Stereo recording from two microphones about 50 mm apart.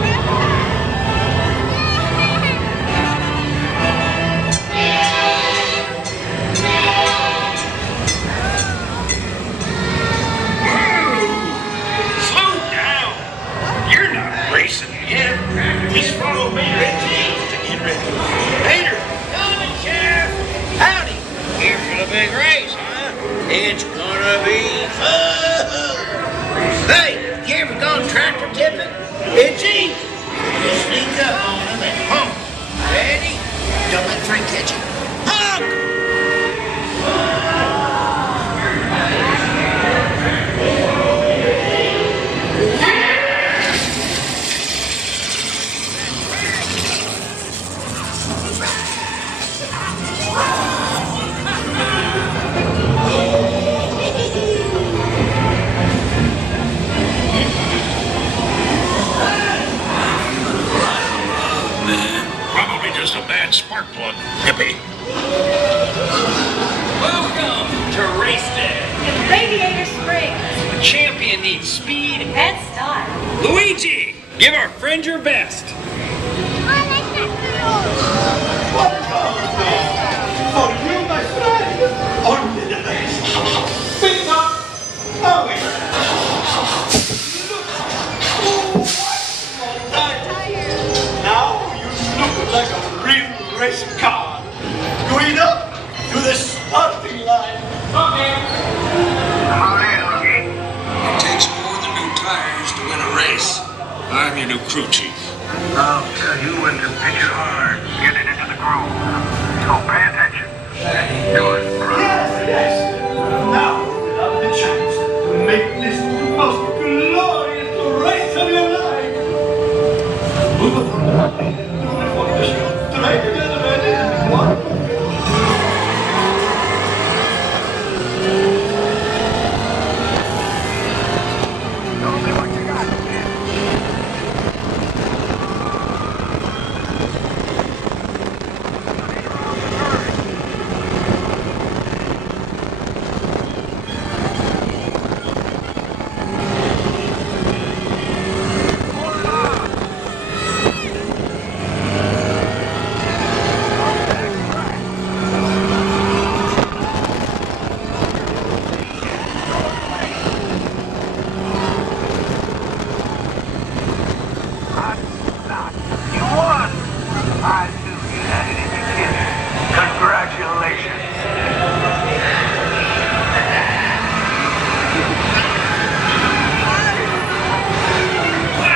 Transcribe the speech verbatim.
It's gonna be fun. Hey, you ever gone tractor tipping? It's easy. Just sneak up on them and honk. Ready? Don't let Frank catch you. Honk! Just a bad spark plug. Yippee. Welcome to Race Day at Radiator Springs. The champion needs speed and style. Luigi, give our friend your best. I like that girl. For you, my friend, only the best. Big up. Oh, wait. Now you look like a race car, going up to the starting line. Okay. Come on in, okay? It takes more than new tires to win a race. I'm your new crew chief. I'll tell you when to pitch it hard, get it into the groove. So pay attention. Do it, bro. Yes, yes. Now we'll have the chance to make this the most glorious race of your life. Move it from the happy. Right together, ready? One. Show me what you got, man.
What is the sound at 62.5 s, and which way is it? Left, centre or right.
Music, centre.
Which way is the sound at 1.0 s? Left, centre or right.
Left.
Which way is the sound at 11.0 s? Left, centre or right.
Left.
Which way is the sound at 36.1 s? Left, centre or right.
Left.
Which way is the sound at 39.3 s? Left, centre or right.
Centre.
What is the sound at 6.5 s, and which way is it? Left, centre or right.
Train, centre.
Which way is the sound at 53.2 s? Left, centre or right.
Centre.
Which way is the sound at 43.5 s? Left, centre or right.
Centre.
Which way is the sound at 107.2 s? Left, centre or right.
Centre.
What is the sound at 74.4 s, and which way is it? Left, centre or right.
Speech, centre.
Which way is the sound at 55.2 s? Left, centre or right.
Centre.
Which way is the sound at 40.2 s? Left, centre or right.
Left.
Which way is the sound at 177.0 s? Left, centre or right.
Centre.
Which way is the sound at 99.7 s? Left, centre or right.
Left.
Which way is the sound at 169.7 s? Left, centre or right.
Centre.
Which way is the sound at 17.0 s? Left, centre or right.
Centre.